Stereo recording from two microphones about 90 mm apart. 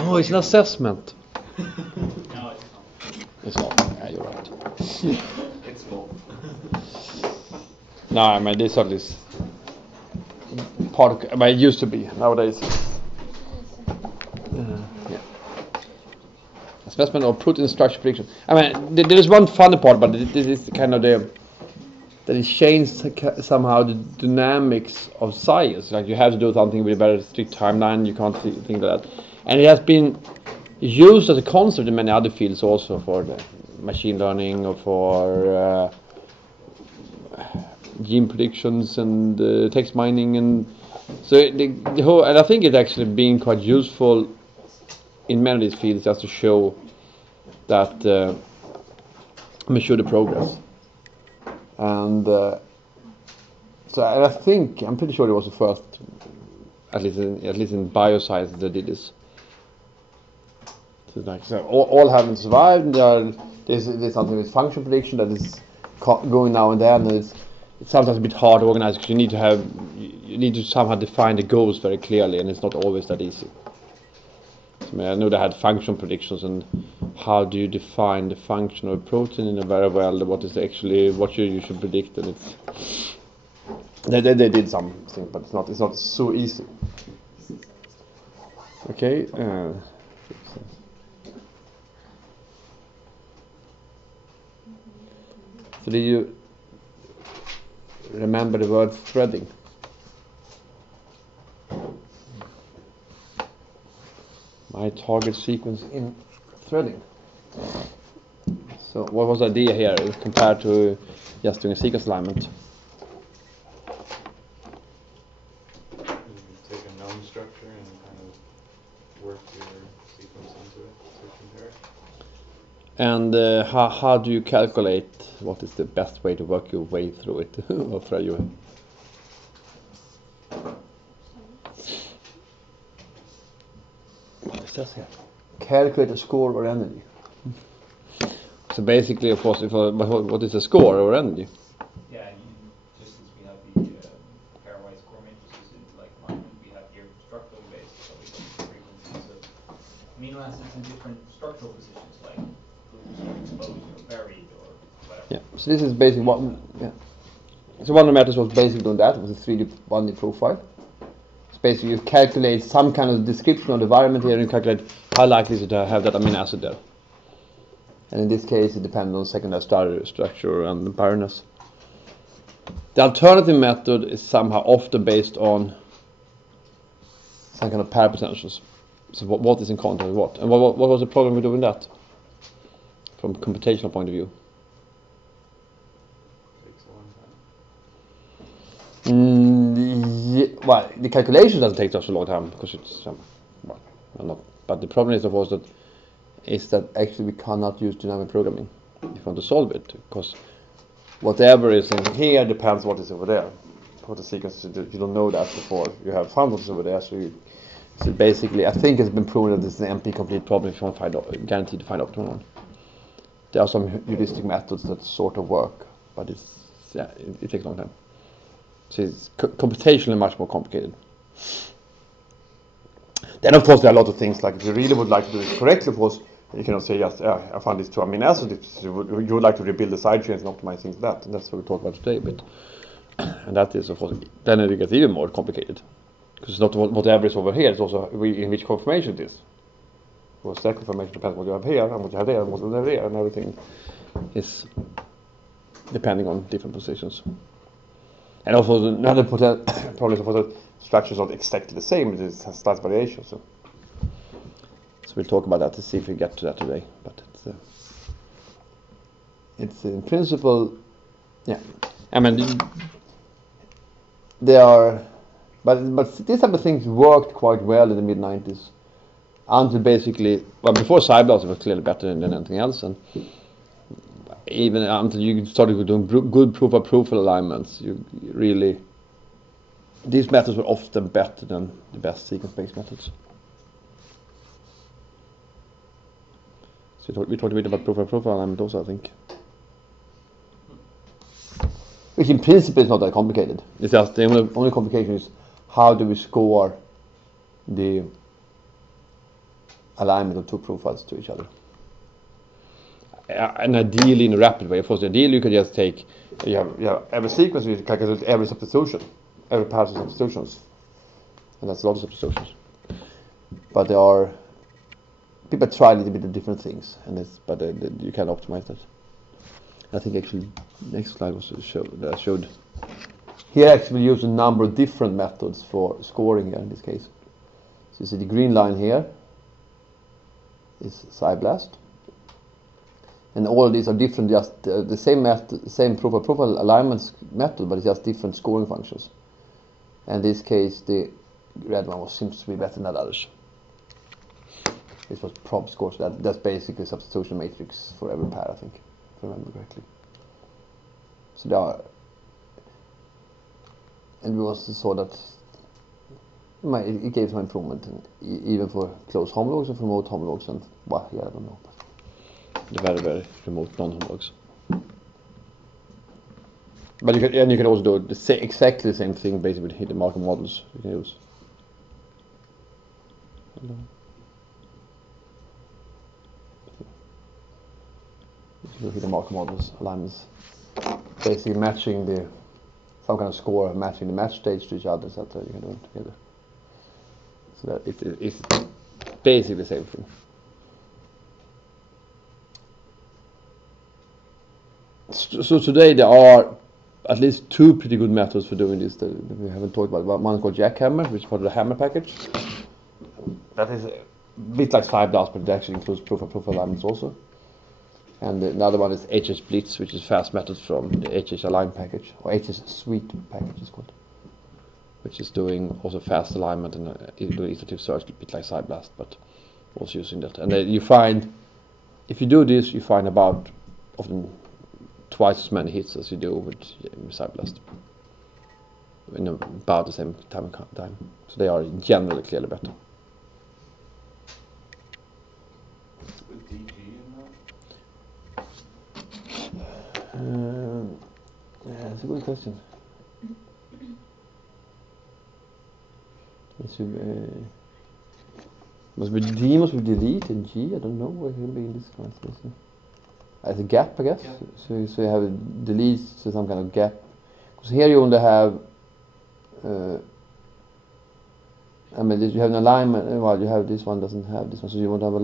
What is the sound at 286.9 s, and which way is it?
Speech, 25° right (ahead or behind).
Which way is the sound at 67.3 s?
25° right (ahead or behind).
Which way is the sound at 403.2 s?
30° right (ahead or behind).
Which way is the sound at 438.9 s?
5° left (ahead or behind).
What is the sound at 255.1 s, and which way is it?
A man's voice, 25° right (ahead or behind).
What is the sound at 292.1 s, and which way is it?
Speech, 30° right (ahead or behind).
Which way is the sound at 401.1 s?
15° right (ahead or behind).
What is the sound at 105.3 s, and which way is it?
Speech, 15° right (ahead or behind).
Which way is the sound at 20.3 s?
20° right (ahead or behind).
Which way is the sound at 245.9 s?
25° right (ahead or behind).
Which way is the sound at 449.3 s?
20° right (ahead or behind).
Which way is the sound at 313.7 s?
30° right (ahead or behind).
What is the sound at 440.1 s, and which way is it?
Speech, 25° right (ahead or behind).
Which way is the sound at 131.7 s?
20° right (ahead or behind).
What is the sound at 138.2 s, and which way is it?
Chop, 20° right (ahead or behind).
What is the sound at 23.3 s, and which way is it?
Speech, 25° right (ahead or behind).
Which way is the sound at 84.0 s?
25° right (ahead or behind).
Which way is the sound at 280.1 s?
25° right (ahead or behind).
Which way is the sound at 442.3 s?
25° right (ahead or behind).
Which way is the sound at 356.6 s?
35° right (ahead or behind).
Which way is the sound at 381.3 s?
30° right (ahead or behind).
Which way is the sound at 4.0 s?
5° right (ahead or behind).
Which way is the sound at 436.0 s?
15° right (ahead or behind).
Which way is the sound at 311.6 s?
30° right (ahead or behind).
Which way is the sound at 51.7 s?
30° right (ahead or behind).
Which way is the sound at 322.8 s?
5° right (ahead or behind).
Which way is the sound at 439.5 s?
25° right (ahead or behind).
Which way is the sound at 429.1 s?
15° right (ahead or behind).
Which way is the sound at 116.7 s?
25° right (ahead or behind).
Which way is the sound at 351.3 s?
35° right (ahead or behind).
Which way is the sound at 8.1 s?
10° right (ahead or behind).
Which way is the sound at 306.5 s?
25° right (ahead or behind).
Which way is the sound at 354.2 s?
35° right (ahead or behind).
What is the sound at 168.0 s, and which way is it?
Speech, 30° right (ahead or behind).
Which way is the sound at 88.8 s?
25° right (ahead or behind).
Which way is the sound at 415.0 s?
10° right (ahead or behind).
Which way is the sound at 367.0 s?
30° right (ahead or behind).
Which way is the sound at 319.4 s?
25° right (ahead or behind).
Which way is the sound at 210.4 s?
20° right (ahead or behind).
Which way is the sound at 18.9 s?
5° left (ahead or behind).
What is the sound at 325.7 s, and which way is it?
Speech, 30° right (ahead or behind).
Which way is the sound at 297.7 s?
30° right (ahead or behind).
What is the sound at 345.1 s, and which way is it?
Speech, 30° right (ahead or behind).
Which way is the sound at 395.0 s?
30° right (ahead or behind).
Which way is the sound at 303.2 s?
15° right (ahead or behind).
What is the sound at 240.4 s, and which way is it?
A man's voice, 25° right (ahead or behind).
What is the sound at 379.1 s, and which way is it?
Speech, 20° right (ahead or behind).